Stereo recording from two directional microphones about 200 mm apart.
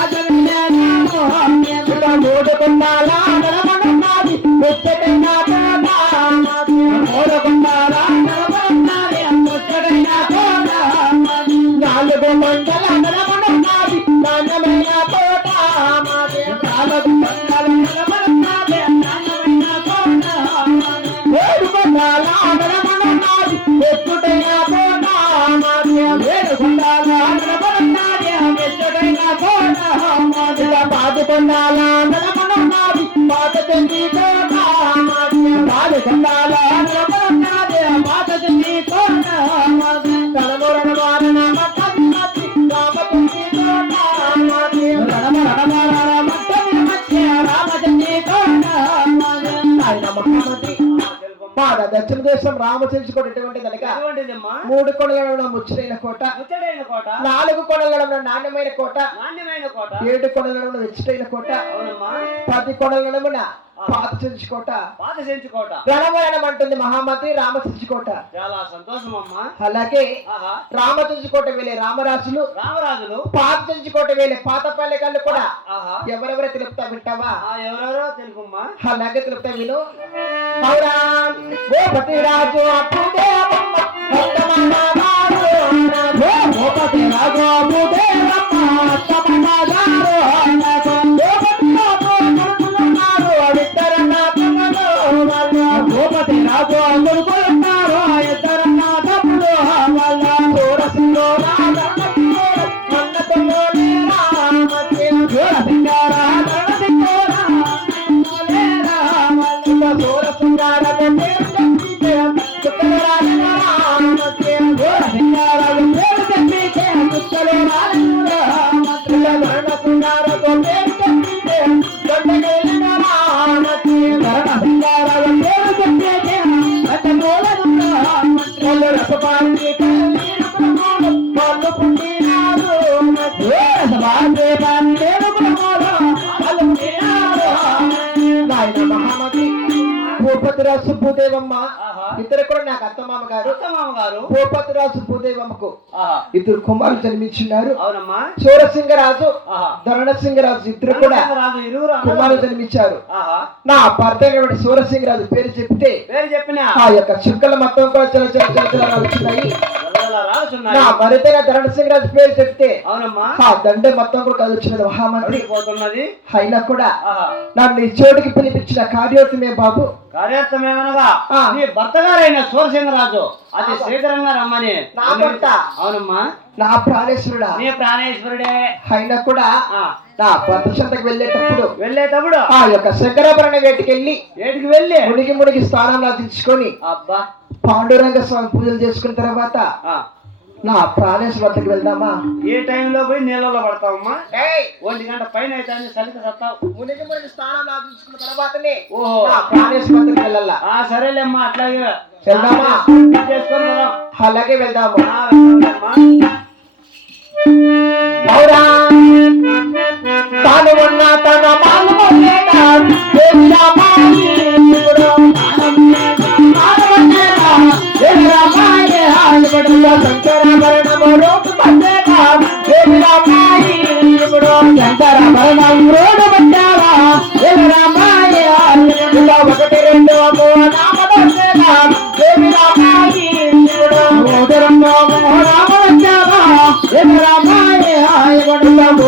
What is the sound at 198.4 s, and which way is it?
Speech, 35° right (ahead or behind).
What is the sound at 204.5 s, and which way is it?
Speech, 40° right (ahead or behind).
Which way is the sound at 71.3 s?
35° right (ahead or behind).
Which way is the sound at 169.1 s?
35° right (ahead or behind).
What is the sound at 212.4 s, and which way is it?
Music, 40° right (ahead or behind).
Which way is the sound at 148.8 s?
35° right (ahead or behind).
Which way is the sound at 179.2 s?
40° right (ahead or behind).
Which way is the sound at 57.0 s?
35° right (ahead or behind).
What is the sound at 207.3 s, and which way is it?
Music, 40° right (ahead or behind).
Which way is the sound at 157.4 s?
40° right (ahead or behind).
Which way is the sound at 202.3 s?
40° right (ahead or behind).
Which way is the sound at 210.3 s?
40° right (ahead or behind).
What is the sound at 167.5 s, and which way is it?
A man's voice, 40° right (ahead or behind).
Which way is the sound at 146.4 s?
35° right (ahead or behind).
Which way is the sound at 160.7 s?
40° right (ahead or behind).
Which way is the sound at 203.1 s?
40° right (ahead or behind).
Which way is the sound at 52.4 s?
40° right (ahead or behind).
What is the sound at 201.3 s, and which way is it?
Music, 40° right (ahead or behind).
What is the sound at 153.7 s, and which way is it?
Speech, 40° right (ahead or behind).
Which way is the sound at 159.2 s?
40° right (ahead or behind).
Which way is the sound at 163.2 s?
40° right (ahead or behind).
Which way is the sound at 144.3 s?
35° right (ahead or behind).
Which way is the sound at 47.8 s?
35° right (ahead or behind).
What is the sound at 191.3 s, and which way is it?
Speech, 40° right (ahead or behind).